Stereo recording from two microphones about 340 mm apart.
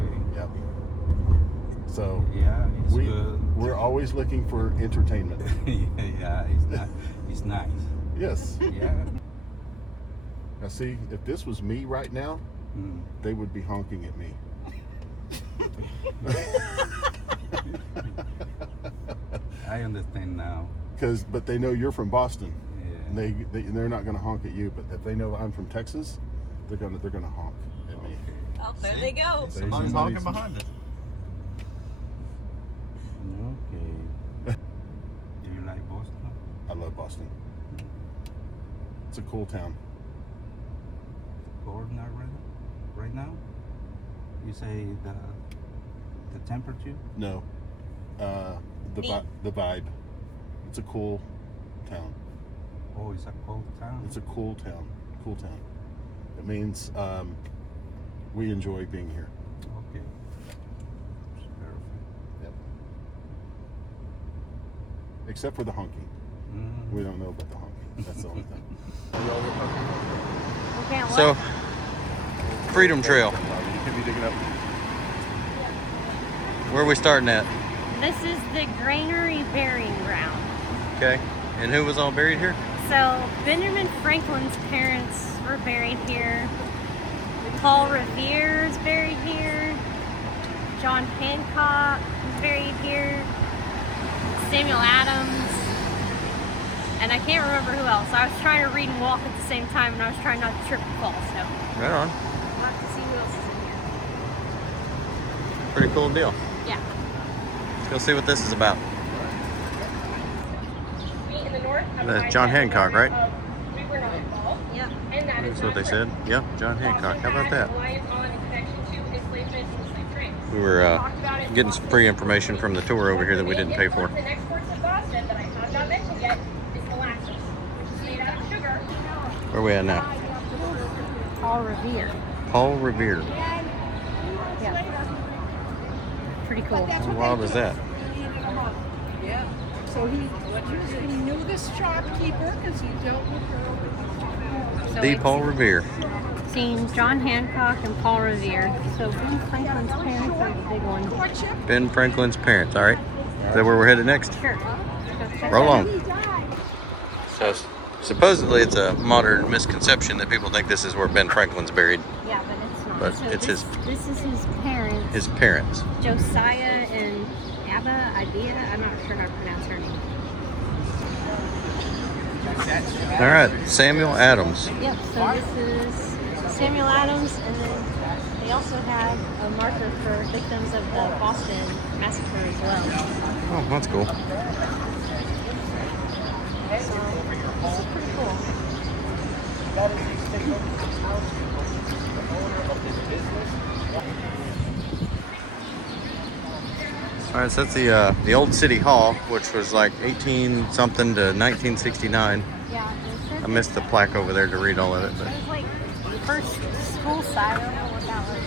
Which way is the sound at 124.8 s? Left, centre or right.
Right.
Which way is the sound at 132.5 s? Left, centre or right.
Centre.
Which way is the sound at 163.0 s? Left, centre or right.
Centre.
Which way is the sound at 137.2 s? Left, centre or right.
Centre.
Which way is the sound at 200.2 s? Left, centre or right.
Right.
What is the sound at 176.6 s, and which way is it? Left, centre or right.
Speech, right.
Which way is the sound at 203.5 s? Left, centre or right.
Centre.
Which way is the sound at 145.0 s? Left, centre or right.
Centre.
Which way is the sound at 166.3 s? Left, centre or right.
Right.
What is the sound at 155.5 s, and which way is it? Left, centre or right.
Speech, centre.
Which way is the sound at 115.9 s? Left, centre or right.
Centre.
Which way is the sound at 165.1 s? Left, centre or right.
Centre.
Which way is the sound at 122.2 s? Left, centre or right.
Centre.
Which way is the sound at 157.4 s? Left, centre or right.
Centre.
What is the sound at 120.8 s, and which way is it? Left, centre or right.
Speech, centre.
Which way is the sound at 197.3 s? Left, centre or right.
Centre.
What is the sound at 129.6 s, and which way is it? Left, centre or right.
Speech, centre.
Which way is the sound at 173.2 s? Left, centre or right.
Centre.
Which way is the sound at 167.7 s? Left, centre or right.
Right.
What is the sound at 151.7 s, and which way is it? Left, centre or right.
Speech, centre.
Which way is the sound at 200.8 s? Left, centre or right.
Centre.